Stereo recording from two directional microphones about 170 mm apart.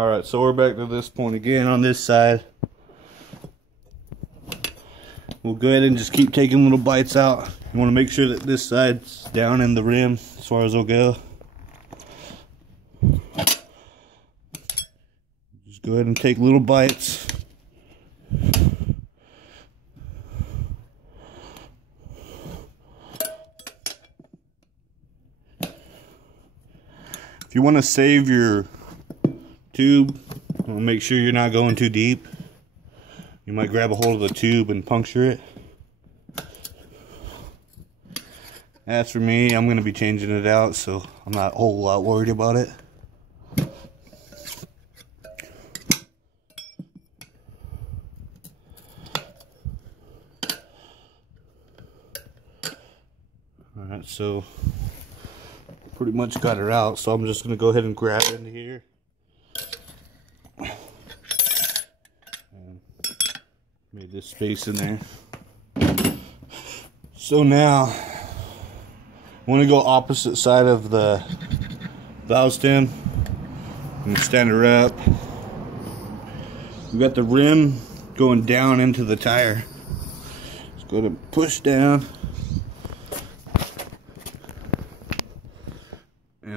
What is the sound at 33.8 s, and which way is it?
Speech, 75° right (ahead or behind).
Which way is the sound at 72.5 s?
35° right (ahead or behind).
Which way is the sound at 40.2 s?
45° right (ahead or behind).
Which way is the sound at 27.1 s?
40° right (ahead or behind).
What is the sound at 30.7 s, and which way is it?
Speech, 40° right (ahead or behind).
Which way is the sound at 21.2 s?
60° right (ahead or behind).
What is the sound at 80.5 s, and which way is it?
Speech, 30° right (ahead or behind).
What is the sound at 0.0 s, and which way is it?
Speech, 30° right (ahead or behind).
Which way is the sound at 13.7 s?
80° right.